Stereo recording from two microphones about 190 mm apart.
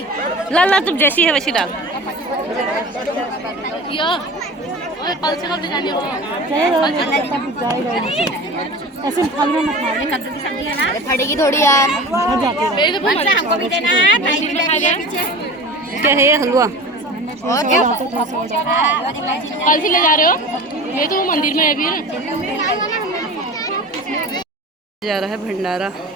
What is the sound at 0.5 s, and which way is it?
Speech, 5° left (ahead or behind).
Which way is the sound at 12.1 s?
15° right (ahead or behind).